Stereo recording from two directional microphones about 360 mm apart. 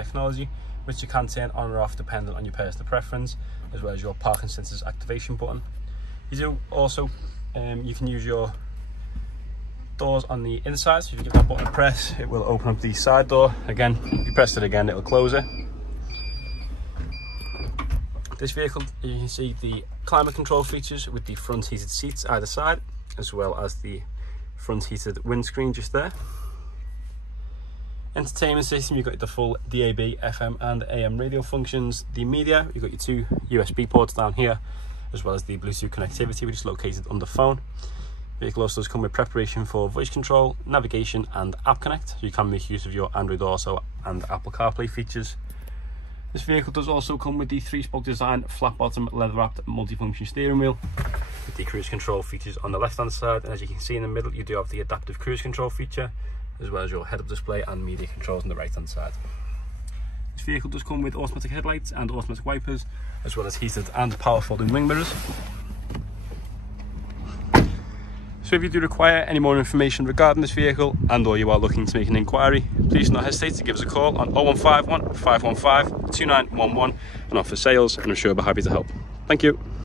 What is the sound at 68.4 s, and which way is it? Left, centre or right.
Speech, centre.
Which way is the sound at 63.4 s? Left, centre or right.
Centre.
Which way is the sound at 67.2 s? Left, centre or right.
Centre.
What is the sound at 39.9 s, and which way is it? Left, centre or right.
Speech, centre.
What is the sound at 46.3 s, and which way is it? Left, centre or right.
Speech, centre.